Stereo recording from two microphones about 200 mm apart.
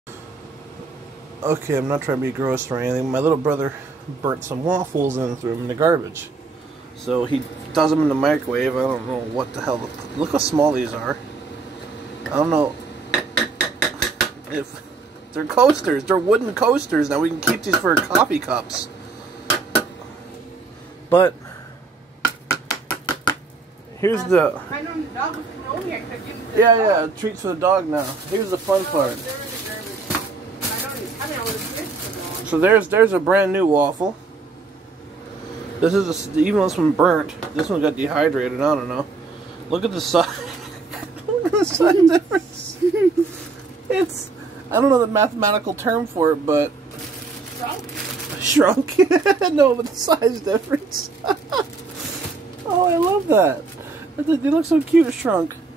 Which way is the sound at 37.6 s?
5° right (ahead or behind).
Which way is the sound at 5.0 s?
10° right (ahead or behind).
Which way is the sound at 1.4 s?
15° right (ahead or behind).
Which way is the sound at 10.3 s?
30° right (ahead or behind).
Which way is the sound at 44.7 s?
15° right (ahead or behind).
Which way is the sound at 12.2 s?
5° right (ahead or behind).